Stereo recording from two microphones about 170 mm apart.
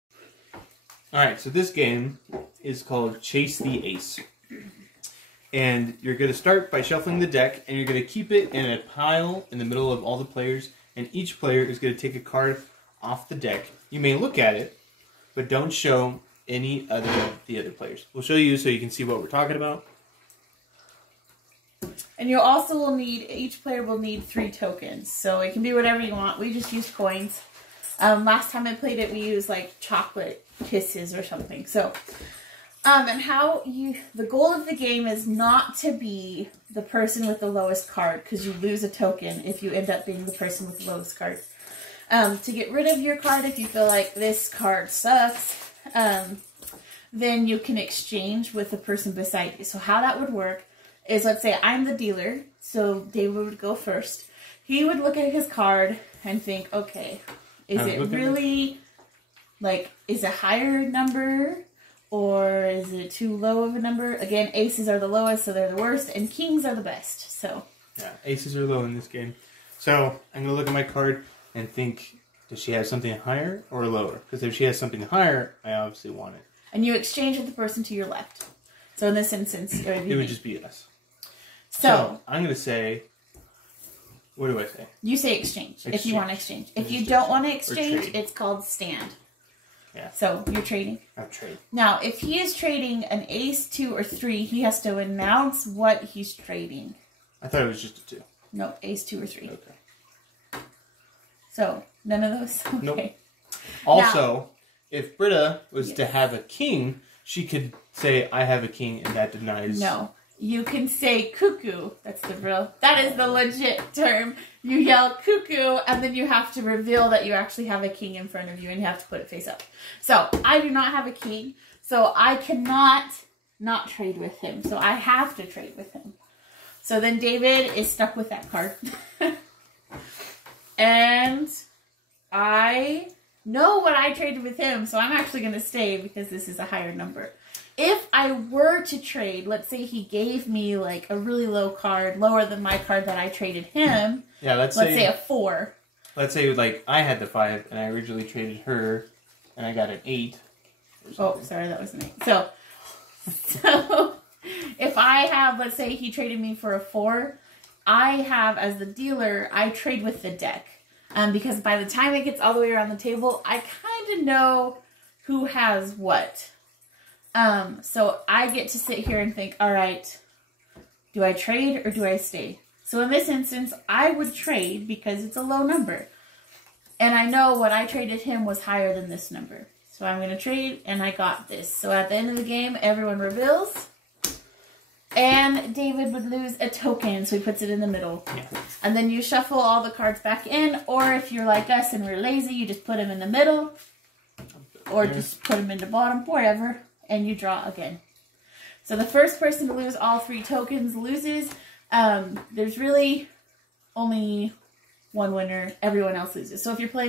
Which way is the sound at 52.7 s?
50° right (ahead or behind).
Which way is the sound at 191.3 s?
35° right (ahead or behind).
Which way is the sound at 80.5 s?
40° left (ahead or behind).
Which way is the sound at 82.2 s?
40° left (ahead or behind).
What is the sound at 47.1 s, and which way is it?
Speech, 50° right (ahead or behind).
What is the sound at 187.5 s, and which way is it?
Speech, 45° right (ahead or behind).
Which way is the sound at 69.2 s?
50° left (ahead or behind).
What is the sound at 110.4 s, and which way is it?
A woman's voice, 50° right (ahead or behind).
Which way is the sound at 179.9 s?
40° right (ahead or behind).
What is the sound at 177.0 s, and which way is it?
A woman's voice, 45° right (ahead or behind).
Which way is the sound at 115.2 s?
60° right (ahead or behind).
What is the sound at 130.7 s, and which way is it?
A woman's voice, 65° right (ahead or behind).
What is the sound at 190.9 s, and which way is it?
Speech, 10° right (ahead or behind).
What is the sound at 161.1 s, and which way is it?
A woman's voice, 45° right (ahead or behind).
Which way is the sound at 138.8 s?
45° right (ahead or behind).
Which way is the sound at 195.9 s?
35° right (ahead or behind).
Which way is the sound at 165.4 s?
45° right (ahead or behind).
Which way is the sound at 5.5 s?
45° left (ahead or behind).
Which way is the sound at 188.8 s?
55° right (ahead or behind).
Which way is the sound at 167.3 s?
45° right (ahead or behind).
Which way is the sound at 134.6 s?
45° right (ahead or behind).